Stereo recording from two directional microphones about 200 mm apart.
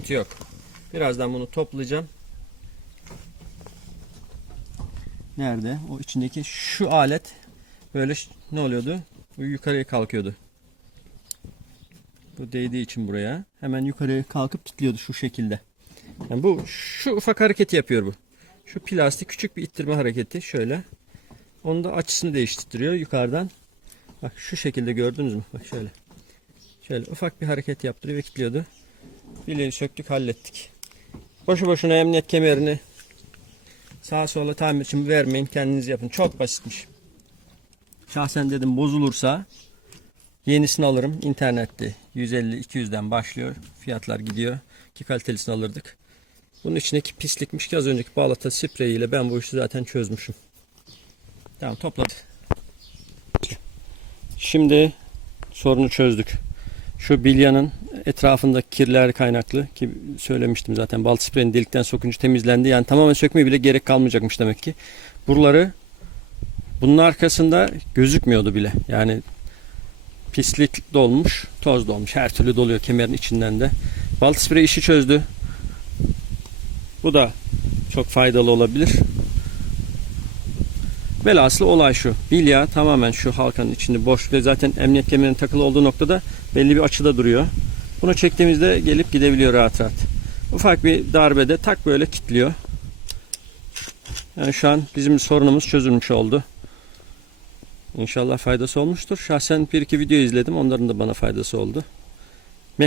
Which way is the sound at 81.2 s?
60° right (ahead or behind).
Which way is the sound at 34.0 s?
45° right (ahead or behind).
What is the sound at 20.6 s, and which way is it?
Speech, 50° right (ahead or behind).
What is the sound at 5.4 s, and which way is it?
Speech, 25° right (ahead or behind).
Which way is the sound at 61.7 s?
55° right (ahead or behind).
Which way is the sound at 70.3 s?
60° right (ahead or behind).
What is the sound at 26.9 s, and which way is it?
Speech, 50° right (ahead or behind).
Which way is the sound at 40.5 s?
50° right (ahead or behind).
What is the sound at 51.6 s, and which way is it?
Speech, 55° right (ahead or behind).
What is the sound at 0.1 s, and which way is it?
Speech, 60° right (ahead or behind).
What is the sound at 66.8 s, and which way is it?
Speech, 55° right (ahead or behind).